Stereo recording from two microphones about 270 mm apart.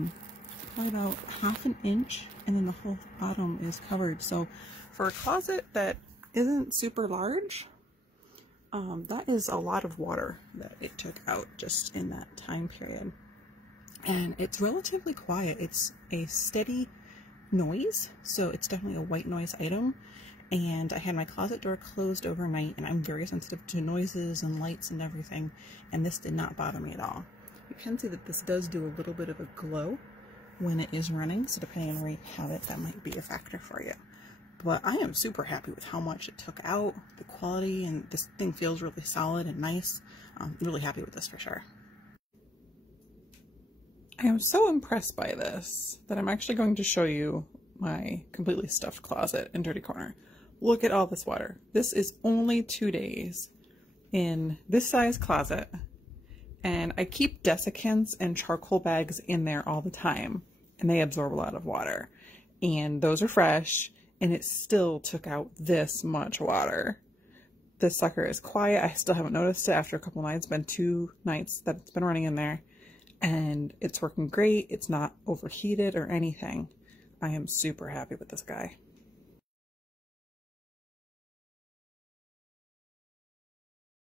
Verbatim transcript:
probably about half an inch, and then the whole bottom is covered. So for a closet that isn't super large, um, that is a lot of water that it took out just in that time period. And it's relatively quiet. It's a steady noise, so it's definitely a white noise item. And I had my closet door closed overnight, and I'm very sensitive to noises and lights and everything, and this did not bother me at all. You can see that this does do a little bit of a glow when it is running, so depending on where you have it, that might be a factor for you. But I am super happy with how much it took out, the quality, and this thing feels really solid and nice. I'm really happy with this for sure. I am so impressed by this that I'm actually going to show you my completely stuffed closet and dirty corner. Look at all this water. This is only two days in this size closet, and I keep desiccants and charcoal bags in there all the time, and they absorb a lot of water, and those are fresh, and it still took out this much water. This sucker is quiet. I still haven't noticed it after a couple nights. It's been two nights that it's been running in there, and it's working great. It's not overheated or anything. I am super happy with this guy.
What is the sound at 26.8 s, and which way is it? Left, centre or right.
Speech, centre.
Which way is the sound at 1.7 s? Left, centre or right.
Left.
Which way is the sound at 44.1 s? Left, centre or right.
Centre.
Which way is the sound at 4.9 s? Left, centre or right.
Centre.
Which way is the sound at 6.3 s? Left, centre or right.
Centre.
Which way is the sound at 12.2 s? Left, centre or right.
Centre.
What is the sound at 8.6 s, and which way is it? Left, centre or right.
A woman's voice, right.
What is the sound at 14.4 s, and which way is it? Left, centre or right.
Speech, left.